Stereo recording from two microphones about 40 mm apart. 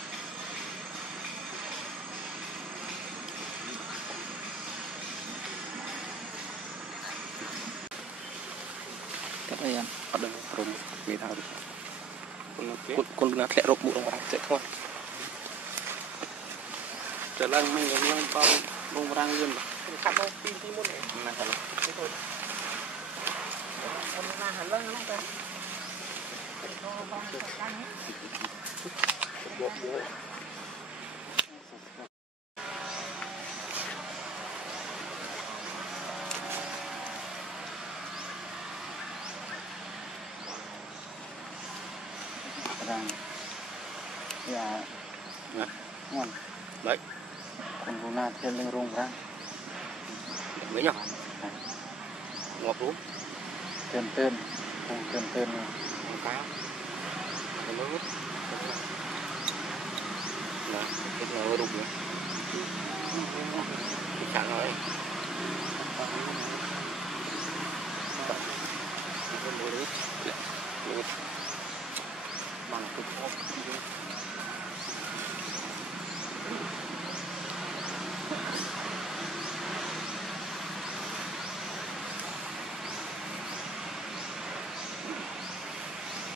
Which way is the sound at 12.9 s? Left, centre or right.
Right.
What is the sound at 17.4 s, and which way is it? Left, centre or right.
Speech, right.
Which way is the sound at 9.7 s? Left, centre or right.
Right.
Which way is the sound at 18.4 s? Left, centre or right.
Right.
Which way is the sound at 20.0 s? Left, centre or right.
Right.